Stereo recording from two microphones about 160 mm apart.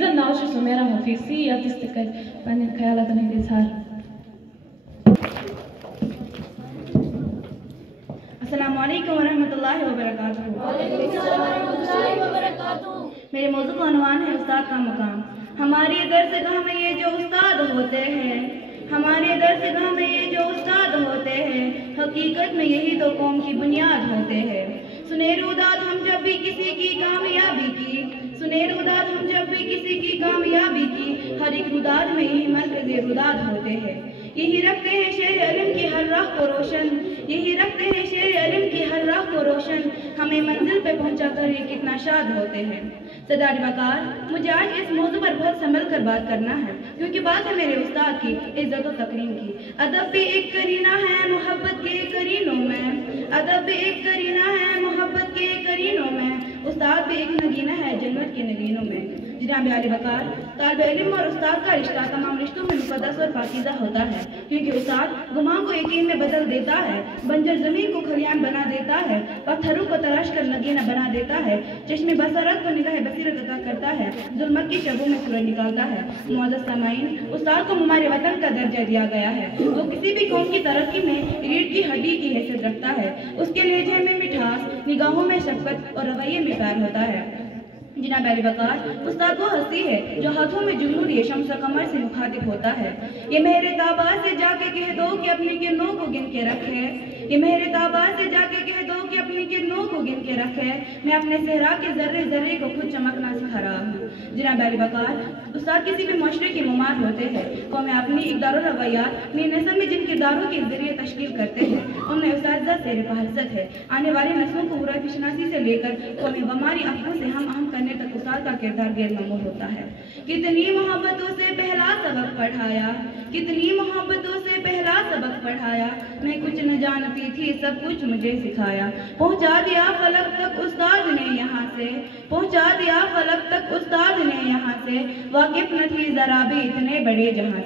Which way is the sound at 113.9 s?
35° right (ahead or behind).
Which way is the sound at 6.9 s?
45° right (ahead or behind).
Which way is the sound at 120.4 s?
40° right (ahead or behind).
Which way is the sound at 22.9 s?
40° right (ahead or behind).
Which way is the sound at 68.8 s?
35° right (ahead or behind).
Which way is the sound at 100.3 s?
35° right (ahead or behind).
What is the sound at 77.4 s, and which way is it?
A woman's voice, 35° right (ahead or behind).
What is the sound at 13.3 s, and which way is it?
A woman's voice, 35° right (ahead or behind).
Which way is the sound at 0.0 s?
35° right (ahead or behind).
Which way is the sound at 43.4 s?
35° right (ahead or behind).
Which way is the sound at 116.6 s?
40° right (ahead or behind).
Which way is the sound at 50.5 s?
35° right (ahead or behind).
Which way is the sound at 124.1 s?
35° right (ahead or behind).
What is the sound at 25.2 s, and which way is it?
A woman's voice, 35° right (ahead or behind).